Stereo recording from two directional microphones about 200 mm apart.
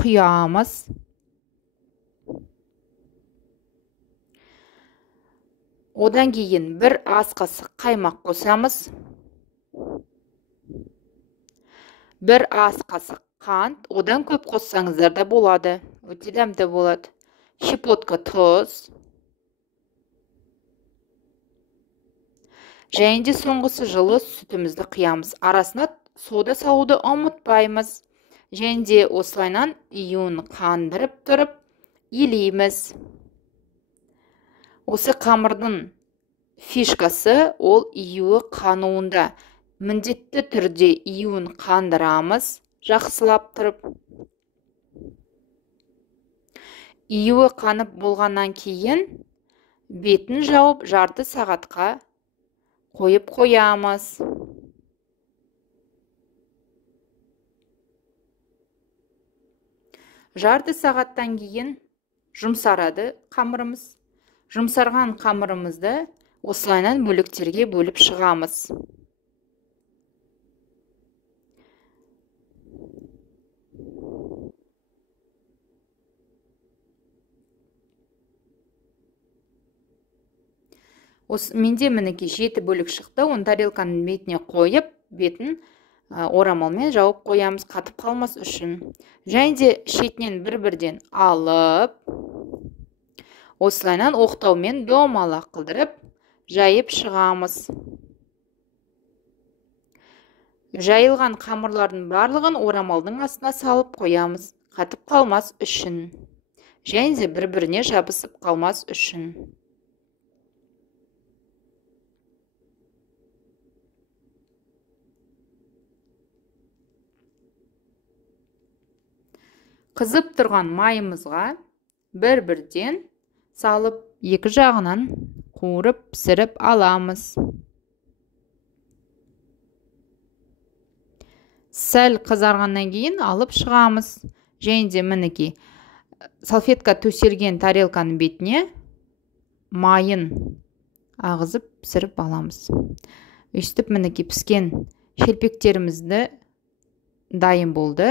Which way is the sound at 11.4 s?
50° left (ahead or behind).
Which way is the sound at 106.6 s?
45° left (ahead or behind).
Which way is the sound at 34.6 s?
45° left (ahead or behind).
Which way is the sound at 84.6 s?
45° left (ahead or behind).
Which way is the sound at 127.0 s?
45° left (ahead or behind).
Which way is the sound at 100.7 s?
45° left (ahead or behind).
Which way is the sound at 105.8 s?
30° left (ahead or behind).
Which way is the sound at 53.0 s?
45° left (ahead or behind).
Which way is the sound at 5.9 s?
45° left (ahead or behind).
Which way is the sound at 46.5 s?
50° left (ahead or behind).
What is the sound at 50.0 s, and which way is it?
A woman's voice, 45° left (ahead or behind).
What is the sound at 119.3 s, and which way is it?
A woman's voice, 50° left (ahead or behind).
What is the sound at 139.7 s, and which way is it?
A woman's voice, 45° left (ahead or behind).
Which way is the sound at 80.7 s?
50° left (ahead or behind).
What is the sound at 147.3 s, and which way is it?
A woman's voice, 45° left (ahead or behind).